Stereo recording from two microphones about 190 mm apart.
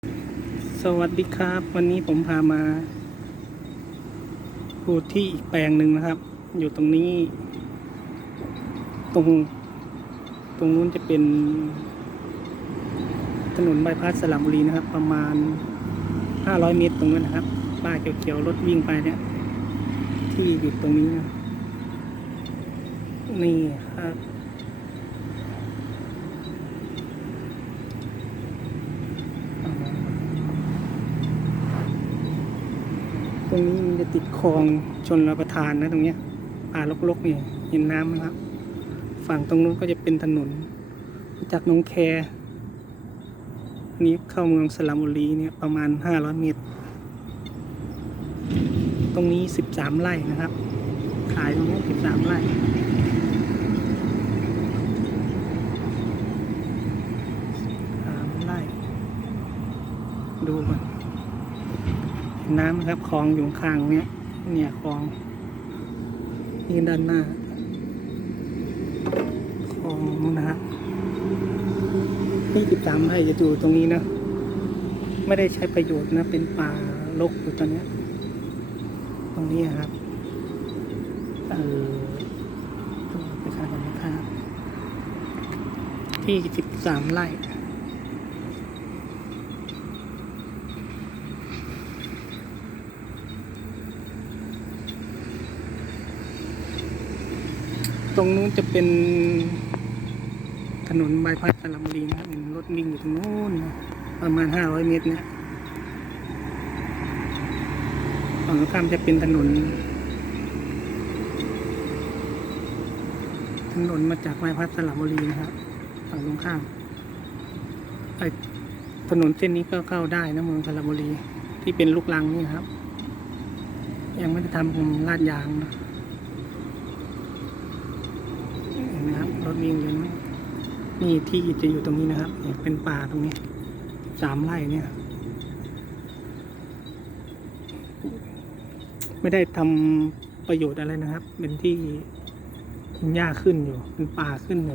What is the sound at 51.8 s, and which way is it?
Speech, 40° right (ahead or behind).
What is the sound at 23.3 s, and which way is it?
Speech, 10° left (ahead or behind).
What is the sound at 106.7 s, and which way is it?
Vehicle, 5° right (ahead or behind).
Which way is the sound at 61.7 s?
5° right (ahead or behind).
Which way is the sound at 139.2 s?
5° left (ahead or behind).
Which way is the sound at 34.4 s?
10° right (ahead or behind).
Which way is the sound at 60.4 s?
20° right (ahead or behind).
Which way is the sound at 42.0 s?
5° right (ahead or behind).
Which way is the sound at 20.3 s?
15° left (ahead or behind).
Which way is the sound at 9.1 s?
10° right (ahead or behind).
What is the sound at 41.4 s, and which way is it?
Speech, 15° right (ahead or behind).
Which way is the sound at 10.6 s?
10° right (ahead or behind).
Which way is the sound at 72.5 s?
20° left (ahead or behind).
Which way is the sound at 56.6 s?
55° right (ahead or behind).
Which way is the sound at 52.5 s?
40° right (ahead or behind).